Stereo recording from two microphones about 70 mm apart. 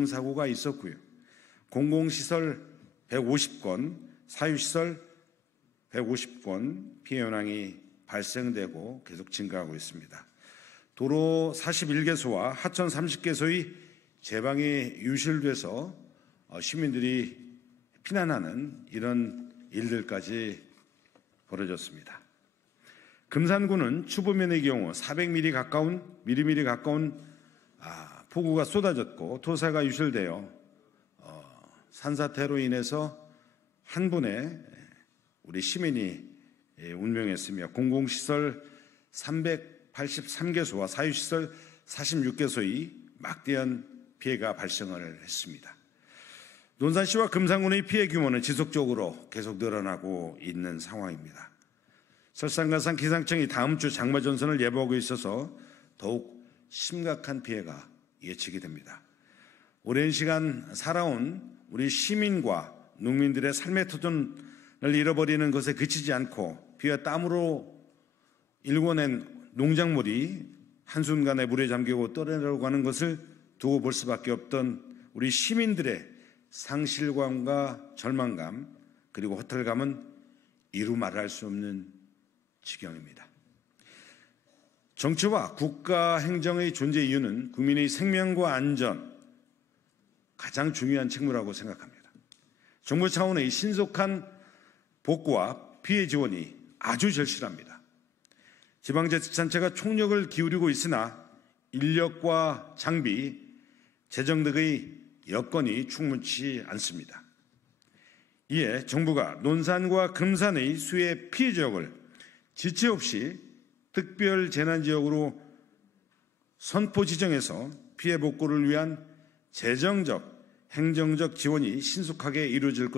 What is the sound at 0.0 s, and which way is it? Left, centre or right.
A man's voice, left.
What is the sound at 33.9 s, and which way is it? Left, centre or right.
A man's voice, left.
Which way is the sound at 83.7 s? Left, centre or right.
Left.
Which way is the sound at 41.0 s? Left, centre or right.
Left.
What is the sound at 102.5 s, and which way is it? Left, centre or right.
A man's voice, left.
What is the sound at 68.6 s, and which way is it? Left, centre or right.
A man's voice, left.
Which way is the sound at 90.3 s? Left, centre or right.
Left.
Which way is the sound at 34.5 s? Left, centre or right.
Left.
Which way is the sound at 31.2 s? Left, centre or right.
Left.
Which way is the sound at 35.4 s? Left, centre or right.
Left.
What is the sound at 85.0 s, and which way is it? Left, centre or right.
A man's voice, left.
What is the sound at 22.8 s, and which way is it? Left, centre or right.
A man's voice, left.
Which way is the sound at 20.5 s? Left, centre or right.
Left.